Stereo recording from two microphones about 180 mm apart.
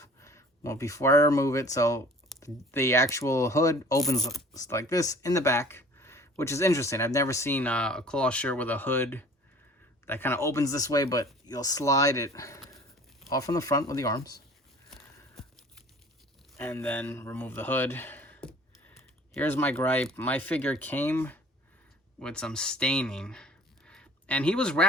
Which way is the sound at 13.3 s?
20° left (ahead or behind).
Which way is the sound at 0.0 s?
15° left (ahead or behind).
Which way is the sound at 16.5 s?
10° left (ahead or behind).